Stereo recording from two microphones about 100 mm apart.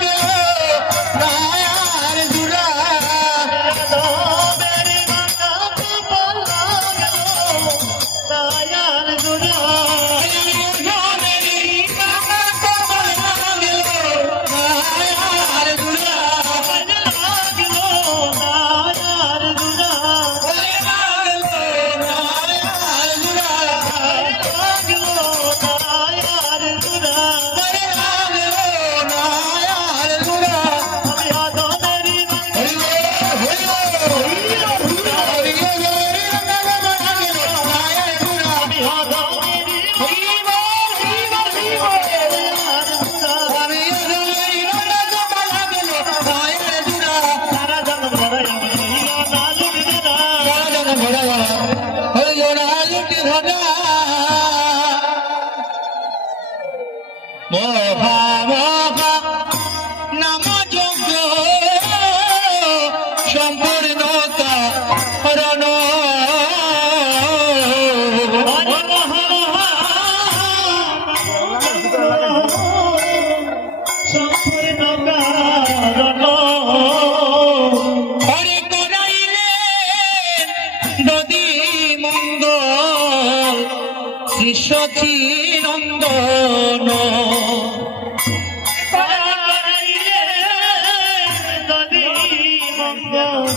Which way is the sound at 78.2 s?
80° right.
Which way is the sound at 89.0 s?
75° right (ahead or behind).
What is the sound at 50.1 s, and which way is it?
Music, 80° right.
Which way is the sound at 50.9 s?
60° right (ahead or behind).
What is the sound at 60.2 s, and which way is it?
Music, 85° right.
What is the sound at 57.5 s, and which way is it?
Music, 80° right.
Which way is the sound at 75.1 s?
70° right (ahead or behind).